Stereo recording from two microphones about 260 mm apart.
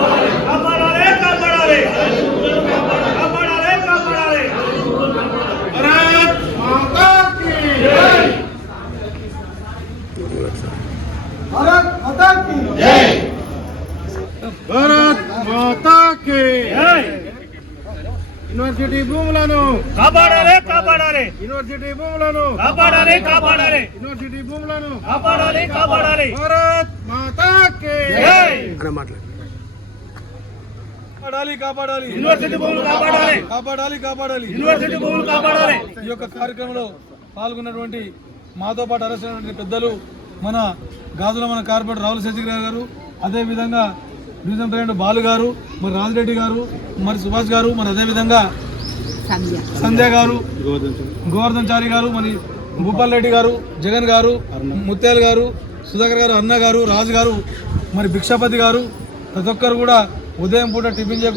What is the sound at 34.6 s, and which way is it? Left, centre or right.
Speech, right.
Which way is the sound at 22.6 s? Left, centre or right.
Right.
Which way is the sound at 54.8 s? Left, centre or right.
Right.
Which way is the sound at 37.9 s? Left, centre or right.
Right.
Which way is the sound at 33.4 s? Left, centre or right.
Centre.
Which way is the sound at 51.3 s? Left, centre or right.
Centre.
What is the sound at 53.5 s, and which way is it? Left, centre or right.
A man's voice, right.